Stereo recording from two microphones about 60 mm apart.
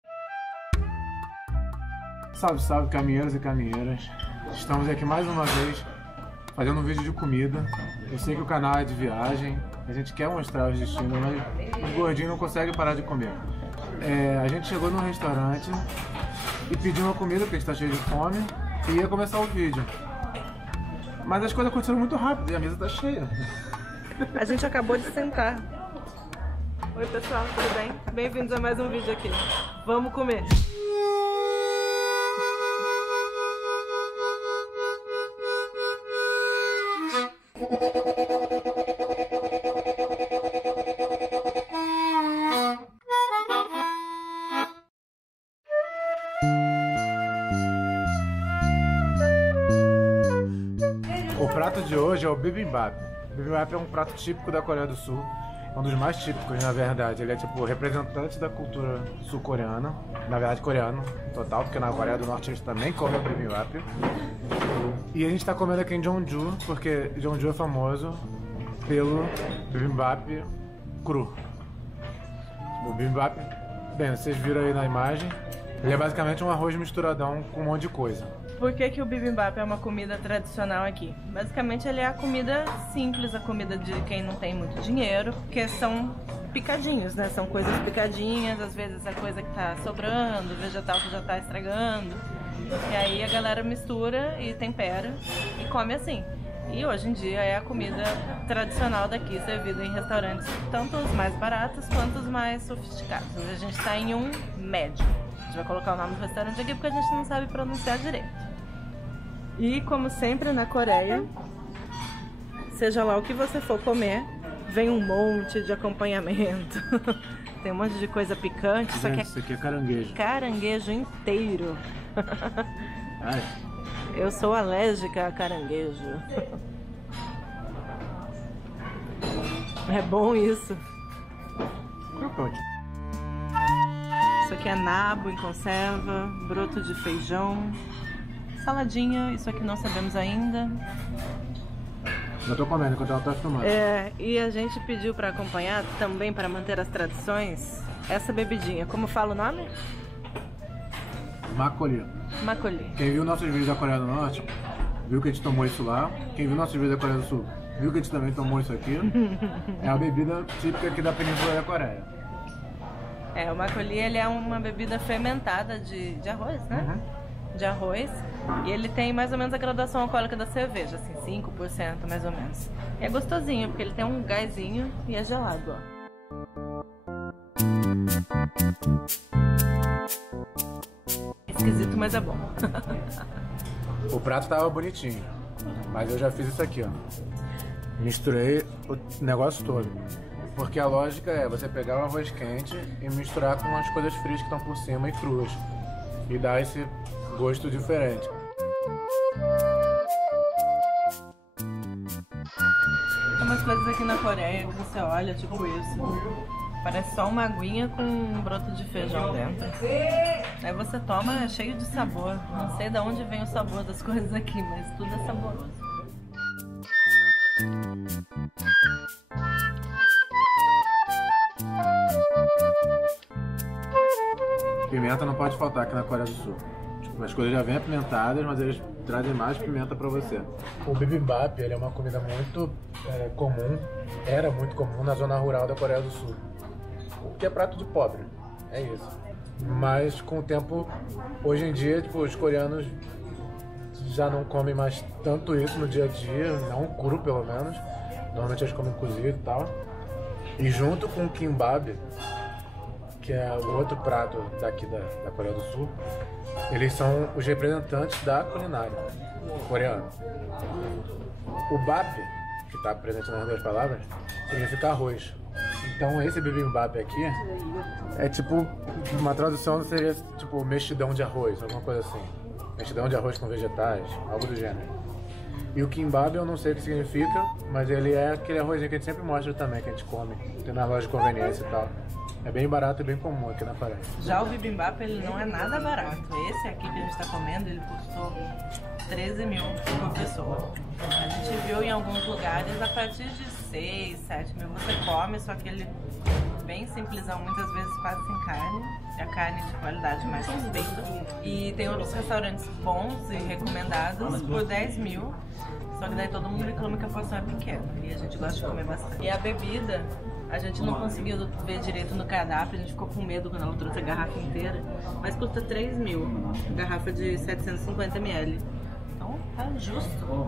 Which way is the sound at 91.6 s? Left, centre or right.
Centre.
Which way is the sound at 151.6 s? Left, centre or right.
Centre.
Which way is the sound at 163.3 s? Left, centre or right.
Centre.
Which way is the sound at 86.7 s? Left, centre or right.
Left.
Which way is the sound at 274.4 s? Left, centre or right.
Centre.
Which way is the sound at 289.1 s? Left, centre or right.
Centre.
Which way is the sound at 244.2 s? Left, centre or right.
Centre.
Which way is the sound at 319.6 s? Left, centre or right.
Centre.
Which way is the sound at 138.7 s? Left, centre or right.
Centre.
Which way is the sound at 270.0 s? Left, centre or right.
Centre.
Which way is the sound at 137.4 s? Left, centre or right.
Centre.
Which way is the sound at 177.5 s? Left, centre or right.
Centre.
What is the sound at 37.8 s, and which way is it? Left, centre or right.
Music, right.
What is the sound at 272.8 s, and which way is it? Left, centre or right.
Speech, centre.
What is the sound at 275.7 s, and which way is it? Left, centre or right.
A man's voice, centre.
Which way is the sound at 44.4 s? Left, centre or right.
Centre.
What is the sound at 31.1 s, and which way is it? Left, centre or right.
Howl, right.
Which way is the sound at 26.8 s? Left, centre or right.
Centre.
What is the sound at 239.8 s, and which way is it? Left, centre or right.
Speech, centre.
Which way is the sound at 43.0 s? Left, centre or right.
Centre.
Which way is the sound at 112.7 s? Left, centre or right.
Centre.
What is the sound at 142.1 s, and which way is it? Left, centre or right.
Music, centre.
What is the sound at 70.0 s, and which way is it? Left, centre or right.
A woman's voice, centre.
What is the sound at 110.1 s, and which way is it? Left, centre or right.
A woman's voice, left.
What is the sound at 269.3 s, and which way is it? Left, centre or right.
Speech, right.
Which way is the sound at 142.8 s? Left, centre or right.
Centre.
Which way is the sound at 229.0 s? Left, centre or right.
Centre.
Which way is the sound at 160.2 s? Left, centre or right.
Centre.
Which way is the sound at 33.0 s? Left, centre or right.
Right.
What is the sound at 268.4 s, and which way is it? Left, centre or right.
Speech, centre.